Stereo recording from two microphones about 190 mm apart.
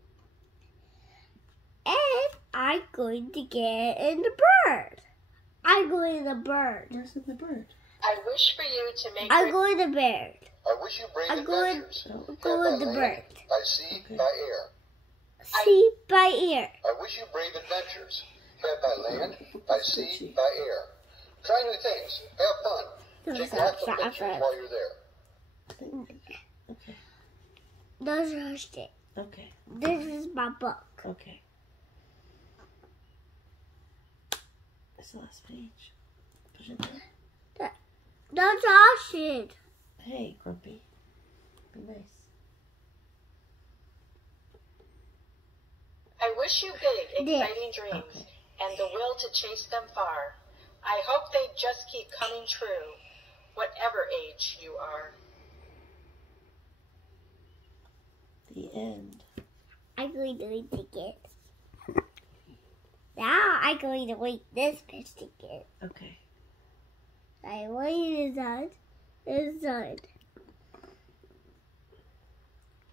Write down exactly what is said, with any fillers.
And I'm going to get in the bird. I'm going in the bird. Where's in the bird? I wish for you to make... I'm going in the bird. I wish you bring I'm going, I'm going in the bird. By sea, okay. By air. Sea, I, by air. I wish you brave adventures. Have by land, by sea, by air. Try new things. Have fun. Take lots of pictures while you're there. Okay. Those are sticks. Okay. This is my book. Okay. That's the last page. Push it down. That, that's all shit. Hey, Grumpy. Be nice. I wish you big, exciting dreams okay. and the will to chase them far. I hope they just keep coming true, whatever age you are. The end. I'm going to read ticket. Now I'm going to read this pitch ticket. Okay. I want you to decide. Decide.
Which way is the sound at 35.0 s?
40° left (ahead or behind).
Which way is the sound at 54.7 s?
5° right (ahead or behind).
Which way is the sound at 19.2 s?
5° right (ahead or behind).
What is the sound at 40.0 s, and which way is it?
Speech, 40° left (ahead or behind).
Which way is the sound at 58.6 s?
30° left (ahead or behind).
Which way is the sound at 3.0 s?
Centre (ahead or behind).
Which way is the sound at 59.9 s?
25° right (ahead or behind).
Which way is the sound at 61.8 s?
50° left (ahead or behind).